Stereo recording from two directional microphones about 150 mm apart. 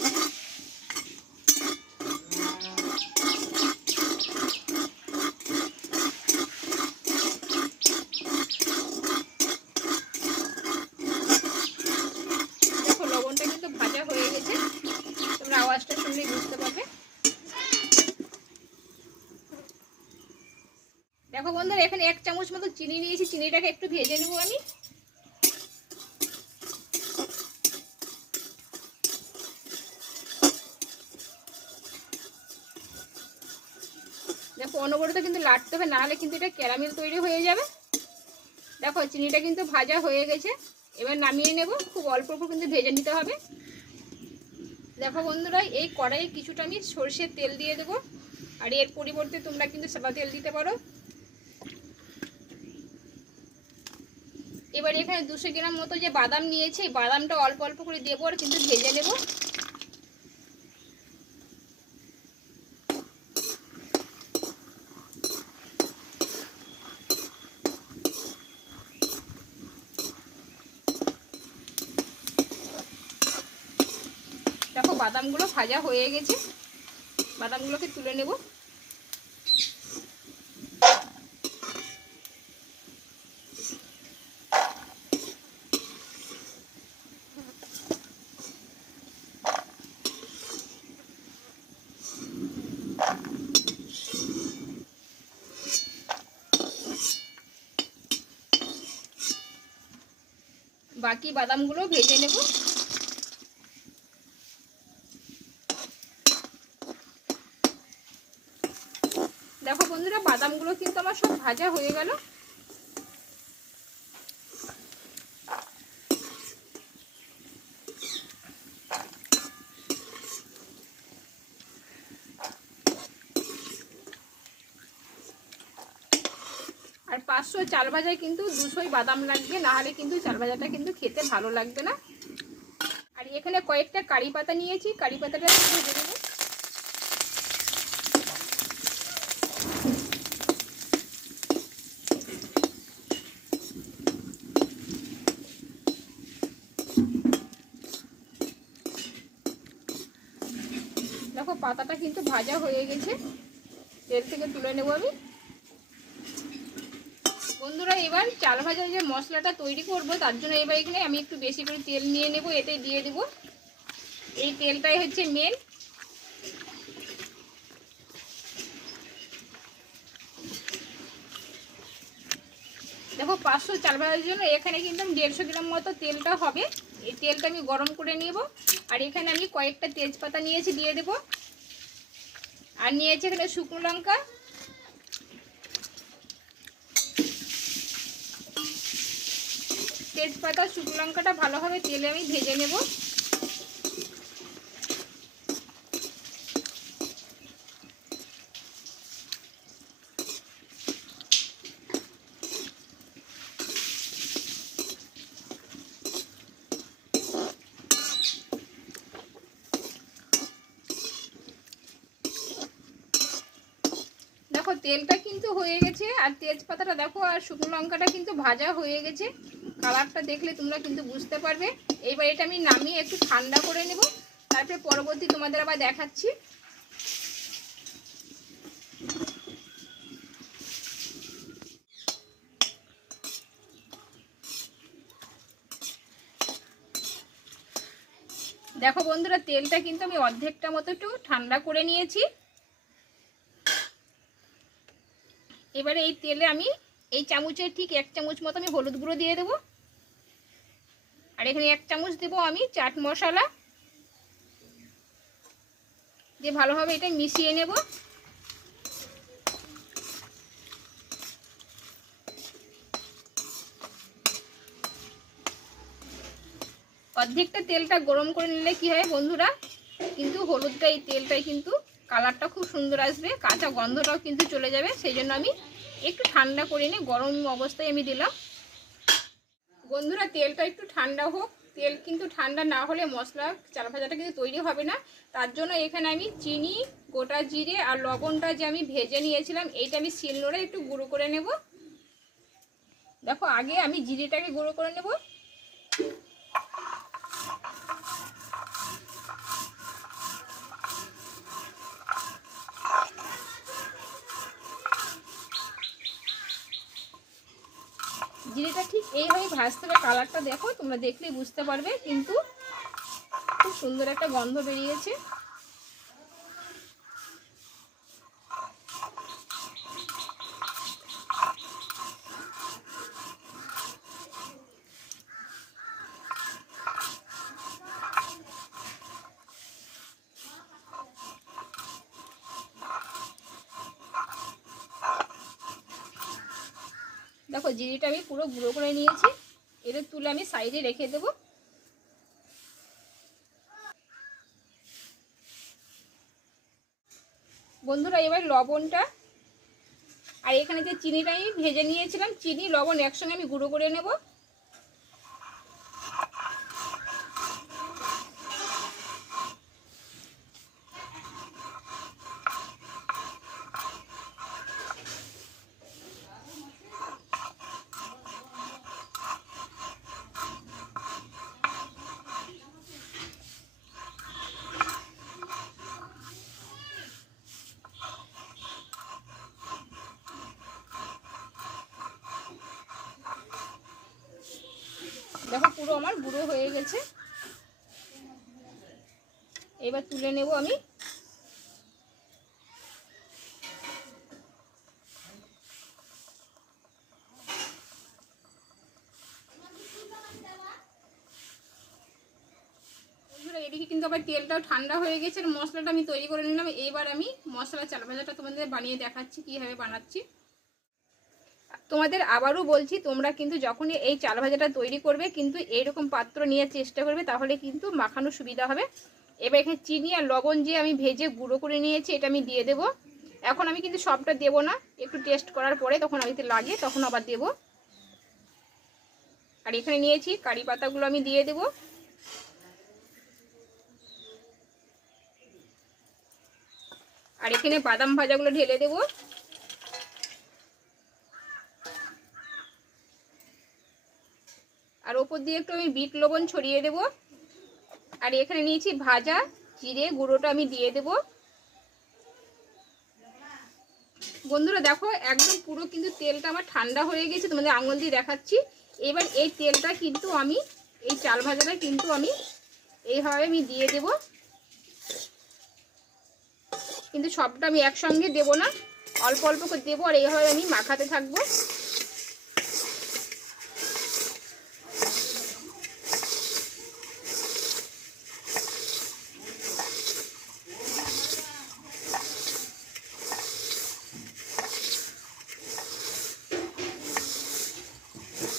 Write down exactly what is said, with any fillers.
দেখো লবণটা কিন্তু ভাজা হয়ে গেছে, তোমরা আওয়াজটা শুনলেই বুঝতে পারবে। দেখো বন্ধুরা এখানে এক চামচ মতো চিনি নিয়েছি, চিনিটাকে একটু ভেজে নেবো আমি। দেখো অনবরত কিন্তু লাড়তে হবে, নাহলে কিন্তু এটা ক্যারামেল তৈরি হয়ে যাবে। দেখো চিনিটা কিন্তু ভাজা হয়ে গেছে, এবার নামিয়ে নেব। খুব অল্প অল্প কিন্তু ভেজে নিতে হবে। দেখো বন্ধুরা এই কড়াইয়ে কিছুটা আমি সরষের তেল দিয়ে দেবো, আর এর পরিবর্তে তোমরা কিন্তু সাদা তেল দিতে পারো। এবার এখানে দুশো গ্রাম মতো যে বাদাম নিয়েছি, বাদামটা অল্প অল্প করে দেবো আর কিন্তু ভেজে নেব। দেখো বাদামগুলো ভাজা হয়ে গেছে, বাদামগুলোকে তুলে নেব। বাকি বাদামগুলো ভেজে নেব। দেখো বন্ধুরা বাদামগুলো কিন্তু আমার সব ভাজা হয়ে গেল। আর পাঁচশো চাল ভাজায় কিন্তু দুশোই বাদাম লাগবে, নাহলে কিন্তু চাল ভাজাটা কিন্তু খেতে ভালো লাগবে না। আর এখানে কয়েকটা কারি পাতা নিয়েছি, কারি পাতাটা ভেজে দেবো। দেখো পাতাটা কিন্তু ভাজা হয়ে গেছে, তেল থেকে তুলে নেব আমি। বন্ধুরা এবার চাল ভাজার যে মশলাটা তৈরি করব, তার জন্য এবার এখানে আমি একটু বেশি করে তেল নিয়ে নেব, এতে দিয়ে দেব। এই তেলটাই হচ্ছে মেন। দেখো পাঁচশো চাল ভাজার জন্য এখানে কিন্তু দেড়শো গ্রাম মতো তেলটা হবে। এই তেলটা আমি গরম করে নেব। আর এখানে আমি কয়েকটা তেজপাতা নিয়েছি, দিয়ে দেব। আর নিয়েছি এখানে শুকনো লঙ্কা, তেজপাতা শুকনো লঙ্কাটা ভালোভাবে তেলে আমি ভেজে নেব। দেখো তেলটা কিন্তু হয়ে গেছে, আর তেজপাতাটা দেখো আর শুকনো লঙ্কাটা কিন্তু ভাজা হয়ে গেছে। কালারটা দেখলে তোমরা কিন্তু বুঝতে পারবে। এইবার এটা আমি নামিয়ে একটু ঠান্ডা করে নেব, তারপরে পরবর্তী তোমাদের আবার দেখাচ্ছি। দেখো বন্ধুরা তেলটা কিন্তু আমি অর্ধেকটা মতো একটু ঠান্ডা করে নিয়েছি। এবারে এই তেলে আমি এই চামচের ঠিক এক চামচ মতো আমি হলুদ গুঁড়ো দিয়ে দেবো। আর এখানে এক চামচ দেবো আমি চাট মশলা দিয়ে ভালোভাবে এটা মিশিয়ে নেব। অর্ধেকটা তেলটা গরম করে নিলে কি হয় বন্ধুরা, কিন্তু হলুদটা এই তেলটাই কিন্তু কালারটা খুব সুন্দর আসবে, কাঁচা গন্ধটাও কিন্তু চলে যাবে। সেই জন্য আমি একটু ঠান্ডা করে নিয়ে গরম অবস্থায় আমি দিলাম। বন্ধুরা তেলটা একটু ঠান্ডা হোক, তেল কিন্তু ঠান্ডা না হলে মশলা চাল ভাজাটা কিন্তু তৈরি হবে না। তার জন্য এখানে আমি চিনি, গোটা জিরে আর লবণটা যে আমি ভেজে নিয়েছিলাম এইটা আমি শিলনোড়ায় একটু গুঁড়ো করে নেব। দেখো আগে আমি জিরেটাকে গুঁড়ো করে নেব। জিরেটা ঠিক এইভাবে ভাজতে হবে, কালারটা দেখো তোমরা দেখলেই বুঝতে পারবে, কিন্তু খুব সুন্দর একটা গন্ধ বেরিয়েছে। দেখো জিরেটা আমি পুরো গুঁড়ো করে নিয়েছি, এর তুলে আমি সাইডে রেখে দেব। বন্ধুরা এবার লবণটা আর এখানে যে চিনিটা আমি ভেজে নিয়েছিলাম, চিনি লবণ একসঙ্গে আমি গুঁড়ো করে নেব। দেখো পুরো আমার গুঁড়ো হয়ে গেছে, এবার তুলে নেব আমি। এদিকে কিন্তু আবার তেলটাও ঠান্ডা হয়ে গেছে, আর মশলাটা আমি তৈরি করে নিলাম। এবার আমি মশলা চাল ভাজাটা তোমাদের বানিয়ে দেখাচ্ছি কীভাবে বানাচ্ছি। তোমাদের আবারও বলছি, তোমরা কিন্তু যখনই এই চাল ভাজাটা তৈরি করবে কিন্তু এইরকম পাত্র নেওয়ার চেষ্টা করবে, তাহলে কিন্তু মাখানোর সুবিধা হবে। এবার এখানে চিনি আর লবণ যে আমি ভেজে গুঁড়ো করে নিয়েছি এটা আমি দিয়ে দেব। এখন আমি কিন্তু সবটা দেব না, একটু টেস্ট করার পরে তখন আমি লাগে তখন আবার দেব। আর এখানে নিয়েছি কারি পাতাগুলো আমি দিয়ে দেব। আর এখানে বাদাম ভাজাগুলো ঢেলে দেব। আর ওপর দিয়ে একটু আমি বিট লবণ ছড়িয়ে দেব। আর এখানে নিয়েছি ভাজা জিরে গুঁড়োটা আমি দিয়ে দেব। বন্ধুরা দেখো একদম পুরো কিন্তু তেলটা আমার ঠান্ডা হয়ে গেছে, তোমাদের আঙুল দিয়ে দেখাচ্ছি। এবার এই তেলটা কিন্তু আমি এই চাল ভাজাটা কিন্তু আমি এইভাবে আমি দিয়ে দেব, কিন্তু সবটা আমি একসঙ্গে দেব না, অল্প অল্প করে দেবো। আর এইভাবে আমি মাখাতে থাকবো।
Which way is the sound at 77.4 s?
15° right (ahead or behind).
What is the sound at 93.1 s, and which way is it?
Clink, 10° right (ahead or behind).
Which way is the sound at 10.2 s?
5° left (ahead or behind).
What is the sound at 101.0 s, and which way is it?
A woman's voice, 15° right (ahead or behind).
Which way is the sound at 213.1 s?
10° left (ahead or behind).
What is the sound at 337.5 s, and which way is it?
A woman's voice, 30° left (ahead or behind).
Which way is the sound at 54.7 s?
20° right (ahead or behind).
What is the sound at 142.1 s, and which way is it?
Stir, 15° left (ahead or behind).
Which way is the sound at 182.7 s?
15° right (ahead or behind).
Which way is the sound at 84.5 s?
5° right (ahead or behind).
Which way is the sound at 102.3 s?
10° left (ahead or behind).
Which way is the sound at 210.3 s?
10° left (ahead or behind).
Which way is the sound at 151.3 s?
30° right (ahead or behind).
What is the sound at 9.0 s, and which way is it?
Cutlery, 5° left (ahead or behind).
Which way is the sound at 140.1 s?
10° left (ahead or behind).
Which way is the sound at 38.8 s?
25° right (ahead or behind).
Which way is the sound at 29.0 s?
10° left (ahead or behind).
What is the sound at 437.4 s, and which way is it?
A woman's voice, 10° left (ahead or behind).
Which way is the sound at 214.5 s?
20° right (ahead or behind).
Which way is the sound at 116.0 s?
10° left (ahead or behind).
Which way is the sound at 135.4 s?
5° left (ahead or behind).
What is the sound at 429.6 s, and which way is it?
A woman's voice, centre (ahead or behind).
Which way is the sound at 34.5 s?
25° right (ahead or behind).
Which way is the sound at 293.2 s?
25° left (ahead or behind).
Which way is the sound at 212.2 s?
10° left (ahead or behind).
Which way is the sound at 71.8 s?
10° left (ahead or behind).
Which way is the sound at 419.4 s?
5° left (ahead or behind).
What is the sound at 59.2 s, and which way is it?
Water, 10° left (ahead or behind).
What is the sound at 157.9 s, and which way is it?
Speech, 20° right (ahead or behind).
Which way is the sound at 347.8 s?
30° left (ahead or behind).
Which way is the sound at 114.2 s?
Centre (ahead or behind).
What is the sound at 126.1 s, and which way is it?
Stir, 5° left (ahead or behind).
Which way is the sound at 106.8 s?
10° left (ahead or behind).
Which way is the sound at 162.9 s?
25° right (ahead or behind).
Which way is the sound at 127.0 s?
20° right (ahead or behind).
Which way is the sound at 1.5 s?
5° left (ahead or behind).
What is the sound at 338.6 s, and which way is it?
A woman's voice, 15° left (ahead or behind).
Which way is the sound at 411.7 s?
5° left (ahead or behind).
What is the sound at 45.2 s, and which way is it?
Speech, 30° right (ahead or behind).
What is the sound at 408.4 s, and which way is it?
A woman's voice, 15° left (ahead or behind).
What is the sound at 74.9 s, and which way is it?
Speech, 20° right (ahead or behind).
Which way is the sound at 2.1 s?
Centre (ahead or behind).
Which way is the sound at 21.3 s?
20° right (ahead or behind).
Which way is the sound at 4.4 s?
10° left (ahead or behind).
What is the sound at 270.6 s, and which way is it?
A woman's voice, 15° left (ahead or behind).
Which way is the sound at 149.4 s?
15° left (ahead or behind).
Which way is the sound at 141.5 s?
5° left (ahead or behind).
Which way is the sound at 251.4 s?
15° left (ahead or behind).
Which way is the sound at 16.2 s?
5° left (ahead or behind).